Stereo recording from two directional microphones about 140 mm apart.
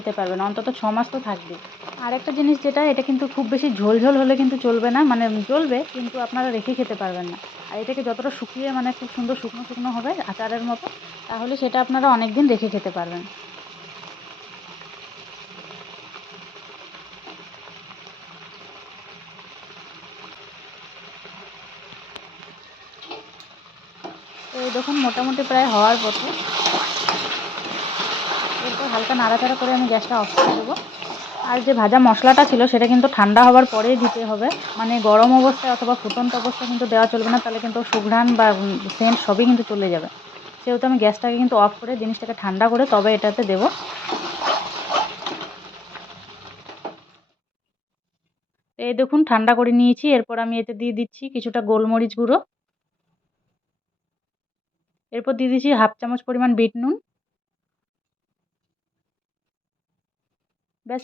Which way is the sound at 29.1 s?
20° left (ahead or behind).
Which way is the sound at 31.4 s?
20° left (ahead or behind).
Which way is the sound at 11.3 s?
35° left (ahead or behind).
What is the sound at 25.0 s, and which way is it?
Speech, 20° left (ahead or behind).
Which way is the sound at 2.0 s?
25° left (ahead or behind).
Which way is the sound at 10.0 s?
10° left (ahead or behind).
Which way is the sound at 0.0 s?
10° left (ahead or behind).